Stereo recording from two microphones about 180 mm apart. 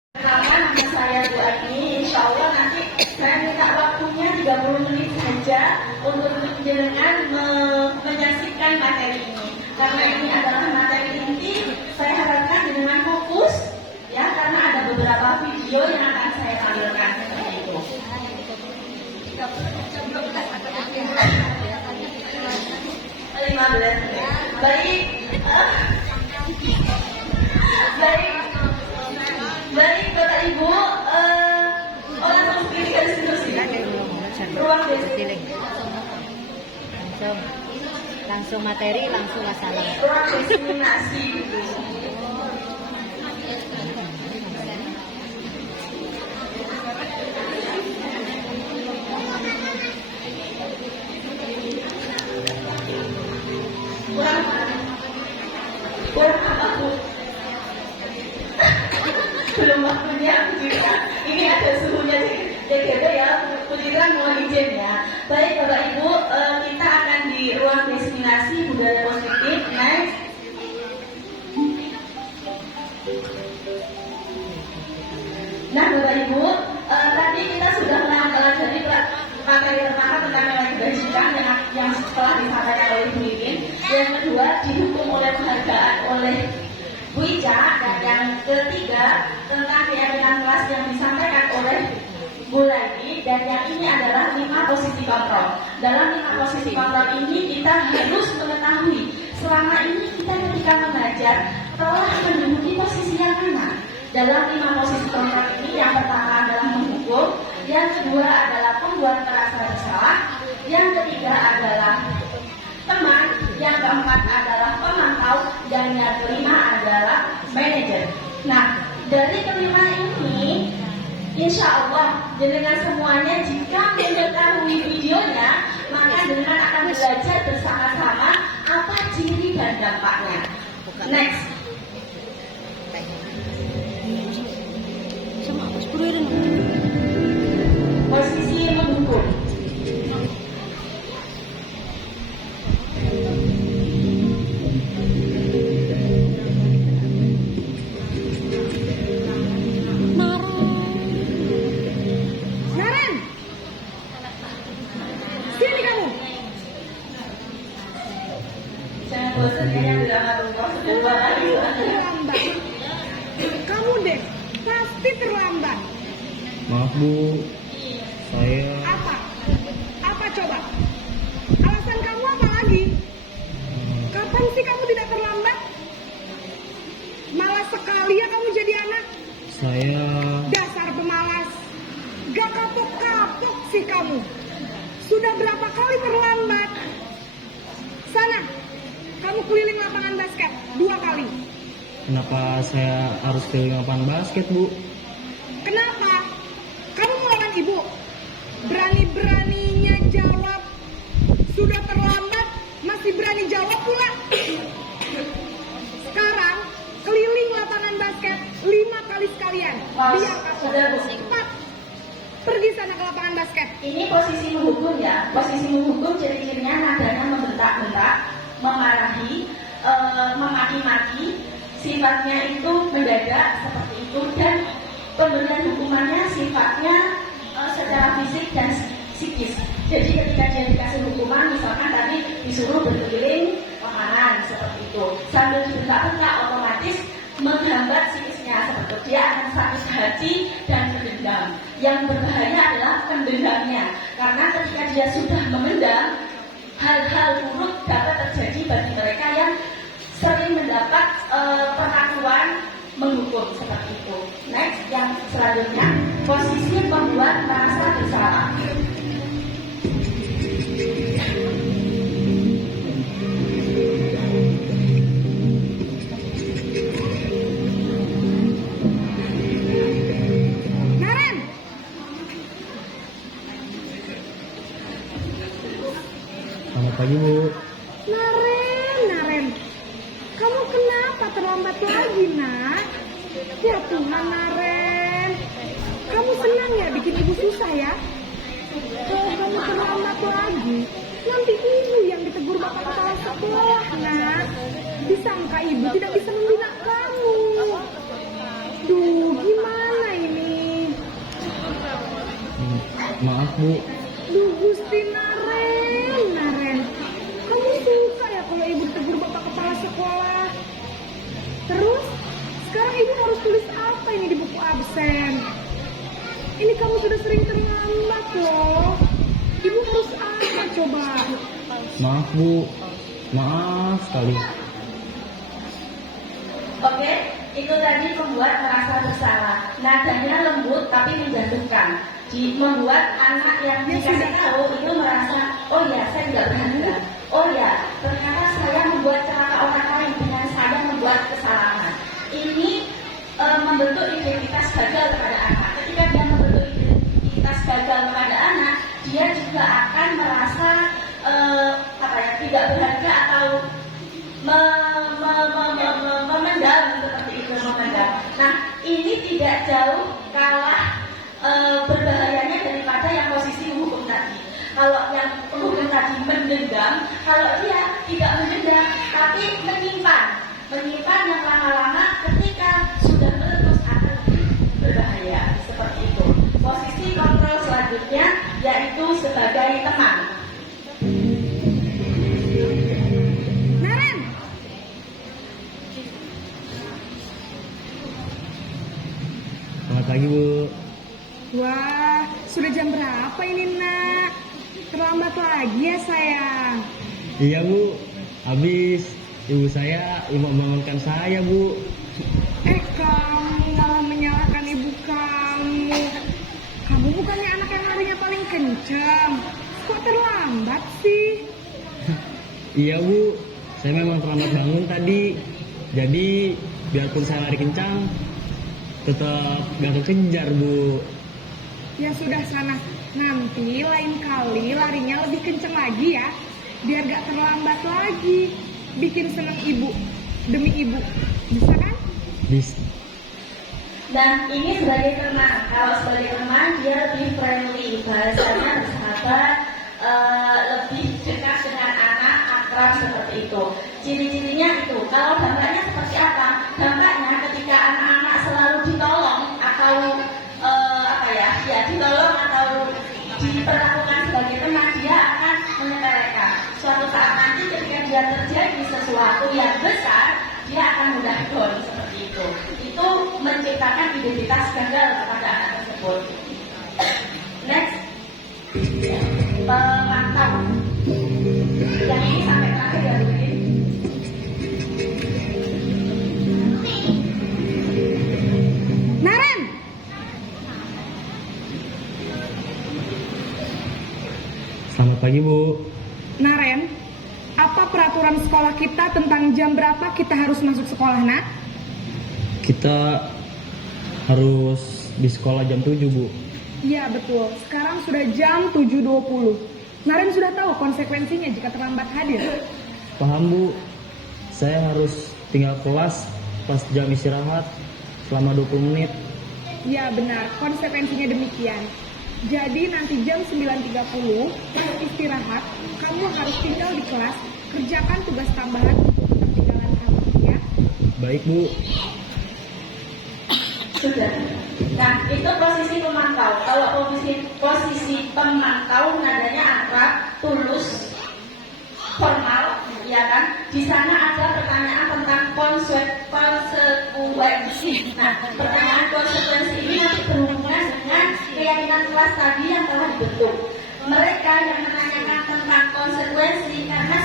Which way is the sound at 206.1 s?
55° right (ahead or behind).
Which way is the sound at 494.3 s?
55° right (ahead or behind).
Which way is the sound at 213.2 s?
55° right (ahead or behind).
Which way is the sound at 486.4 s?
55° right (ahead or behind).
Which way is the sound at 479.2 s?
60° right (ahead or behind).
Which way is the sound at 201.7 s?
55° right (ahead or behind).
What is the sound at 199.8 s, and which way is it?
Child singing, 55° right (ahead or behind).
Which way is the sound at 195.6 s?
55° right (ahead or behind).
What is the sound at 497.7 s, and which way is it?
A woman's voice, 60° right (ahead or behind).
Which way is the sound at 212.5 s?
60° right (ahead or behind).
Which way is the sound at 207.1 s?
55° right (ahead or behind).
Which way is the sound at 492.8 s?
55° right (ahead or behind).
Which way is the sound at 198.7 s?
55° right (ahead or behind).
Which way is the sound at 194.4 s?
55° right (ahead or behind).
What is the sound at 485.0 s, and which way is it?
Music, 55° right (ahead or behind).